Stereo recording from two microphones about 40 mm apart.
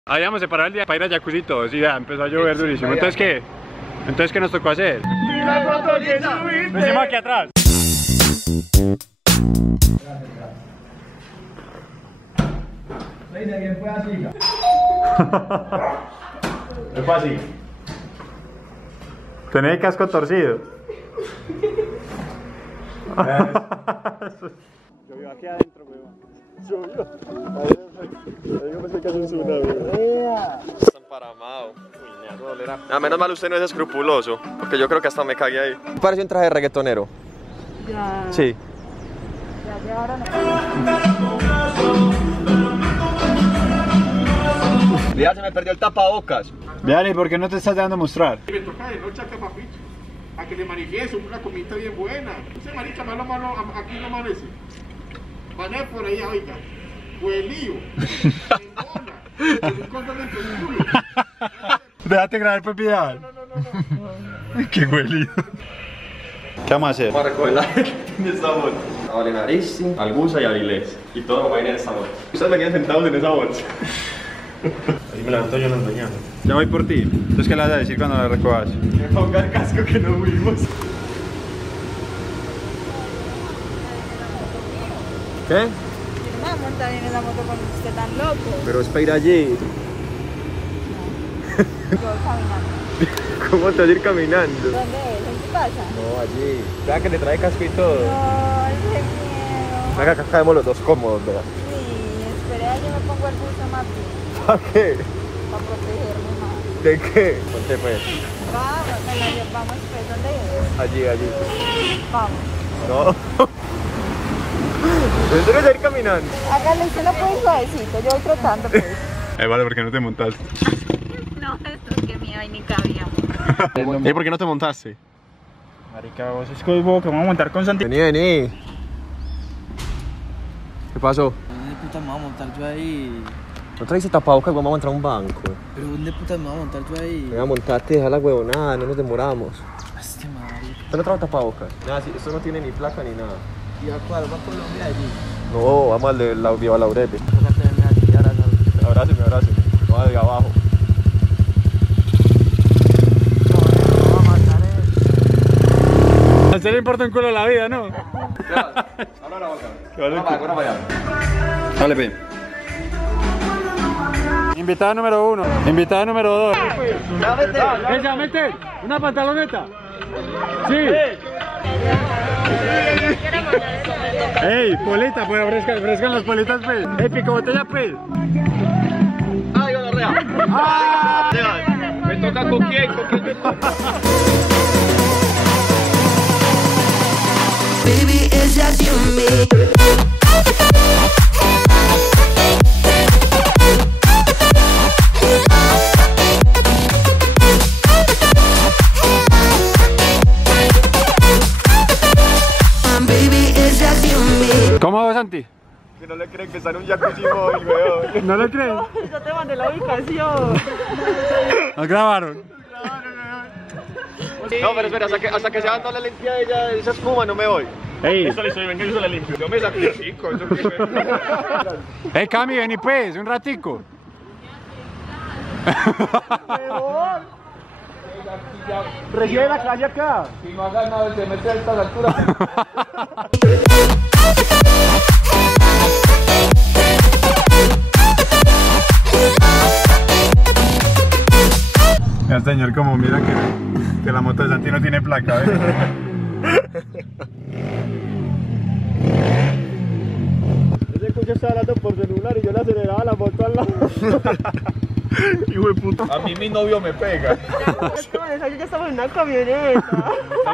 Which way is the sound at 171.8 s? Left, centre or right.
Centre.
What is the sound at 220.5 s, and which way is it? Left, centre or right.
A man's voice, centre.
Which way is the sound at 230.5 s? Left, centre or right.
Right.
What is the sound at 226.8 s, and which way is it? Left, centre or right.
A man's voice, right.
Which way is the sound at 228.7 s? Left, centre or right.
Centre.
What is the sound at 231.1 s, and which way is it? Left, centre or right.
A man's voice, centre.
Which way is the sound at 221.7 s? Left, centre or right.
Centre.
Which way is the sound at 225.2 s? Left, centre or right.
Centre.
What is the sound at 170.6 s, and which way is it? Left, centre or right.
A man's voice, right.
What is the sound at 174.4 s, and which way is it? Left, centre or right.
A man's voice, right.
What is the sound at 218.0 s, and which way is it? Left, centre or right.
A man's voice, right.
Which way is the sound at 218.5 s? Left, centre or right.
Right.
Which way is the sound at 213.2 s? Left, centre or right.
Centre.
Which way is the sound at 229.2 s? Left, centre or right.
Right.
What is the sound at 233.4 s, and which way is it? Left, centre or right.
Music, centre.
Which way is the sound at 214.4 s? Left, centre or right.
Centre.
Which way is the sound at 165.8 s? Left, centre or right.
Centre.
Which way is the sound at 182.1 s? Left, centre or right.
Centre.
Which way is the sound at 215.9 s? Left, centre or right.
Centre.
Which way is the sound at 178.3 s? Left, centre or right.
Right.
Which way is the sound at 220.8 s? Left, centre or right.
Right.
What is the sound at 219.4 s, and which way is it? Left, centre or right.
A man's voice, centre.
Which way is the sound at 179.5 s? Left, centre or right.
Centre.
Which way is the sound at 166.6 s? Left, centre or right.
Right.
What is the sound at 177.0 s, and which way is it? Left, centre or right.
A man's voice, right.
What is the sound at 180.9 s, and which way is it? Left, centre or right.
Speech, right.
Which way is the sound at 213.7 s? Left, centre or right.
Right.